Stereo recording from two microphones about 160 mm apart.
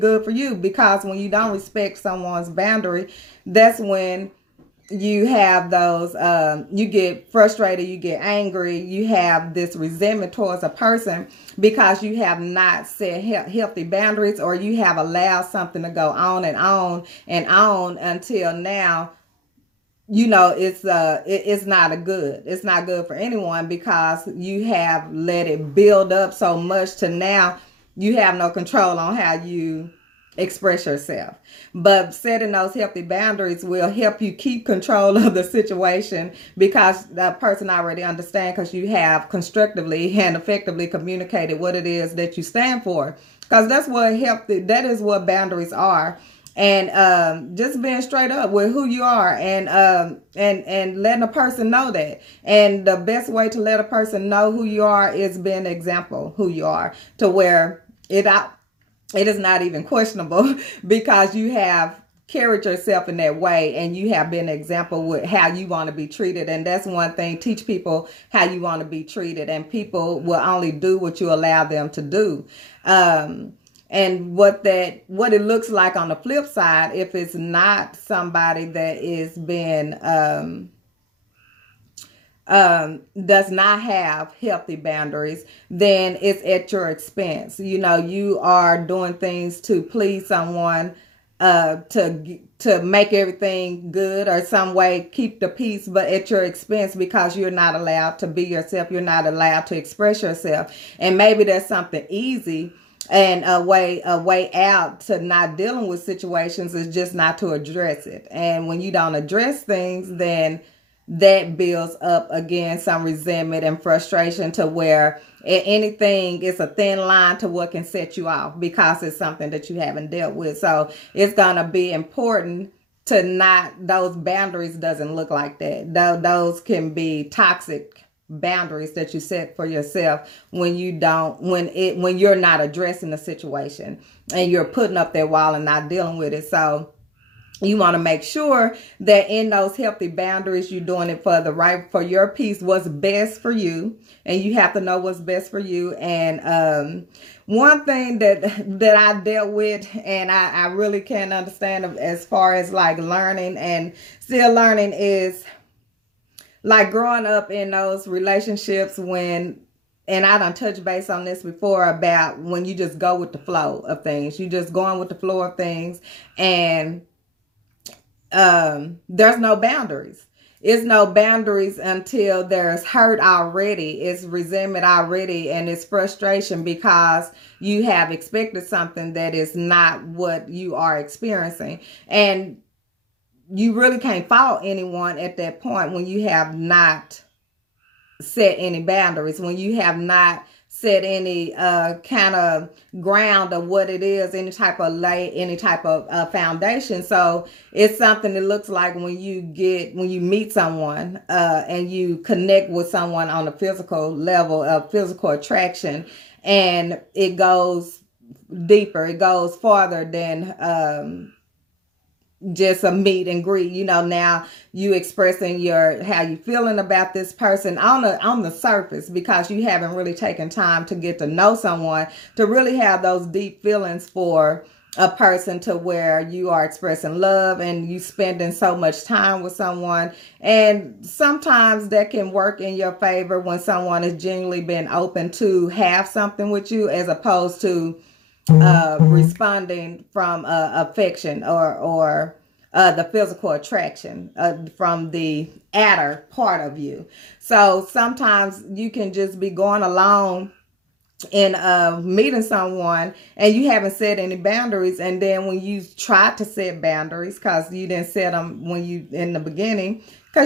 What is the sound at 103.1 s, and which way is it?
Speech, 30° right (ahead or behind).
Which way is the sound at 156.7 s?
30° right (ahead or behind).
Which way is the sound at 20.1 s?
30° right (ahead or behind).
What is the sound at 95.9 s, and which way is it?
Speech, 30° right (ahead or behind).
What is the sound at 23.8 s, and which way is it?
A woman's voice, 35° right (ahead or behind).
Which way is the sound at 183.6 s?
35° right (ahead or behind).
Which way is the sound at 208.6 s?
30° right (ahead or behind).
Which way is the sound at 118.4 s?
30° right (ahead or behind).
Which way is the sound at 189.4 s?
30° right (ahead or behind).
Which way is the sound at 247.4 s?
35° right (ahead or behind).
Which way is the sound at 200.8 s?
30° right (ahead or behind).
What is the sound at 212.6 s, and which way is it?
Speech, 30° right (ahead or behind).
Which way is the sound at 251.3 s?
25° right (ahead or behind).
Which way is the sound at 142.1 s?
30° right (ahead or behind).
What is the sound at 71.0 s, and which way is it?
Speech, 35° right (ahead or behind).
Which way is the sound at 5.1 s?
35° right (ahead or behind).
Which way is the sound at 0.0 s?
30° right (ahead or behind).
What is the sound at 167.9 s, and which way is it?
Speech, 30° right (ahead or behind).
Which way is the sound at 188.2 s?
30° right (ahead or behind).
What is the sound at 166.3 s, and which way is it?
Speech, 30° right (ahead or behind).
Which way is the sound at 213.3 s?
30° right (ahead or behind).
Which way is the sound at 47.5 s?
35° right (ahead or behind).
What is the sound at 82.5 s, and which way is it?
Speech, 30° right (ahead or behind).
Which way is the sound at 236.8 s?
30° right (ahead or behind).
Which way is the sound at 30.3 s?
30° right (ahead or behind).